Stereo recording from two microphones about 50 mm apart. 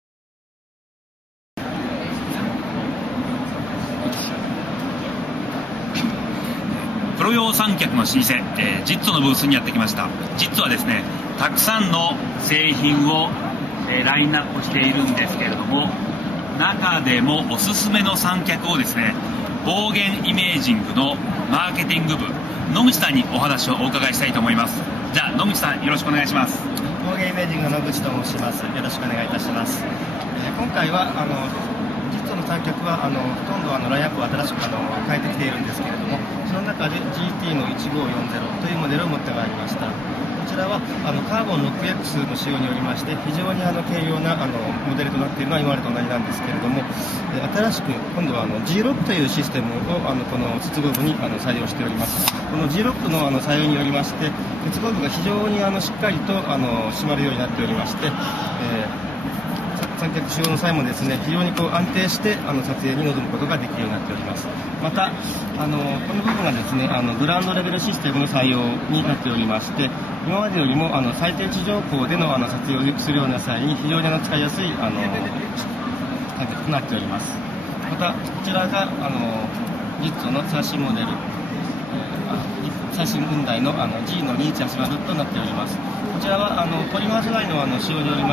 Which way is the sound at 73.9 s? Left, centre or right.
Right.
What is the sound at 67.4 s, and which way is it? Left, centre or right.
A man's voice, right.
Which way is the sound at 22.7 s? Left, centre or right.
Centre.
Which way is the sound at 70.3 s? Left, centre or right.
Right.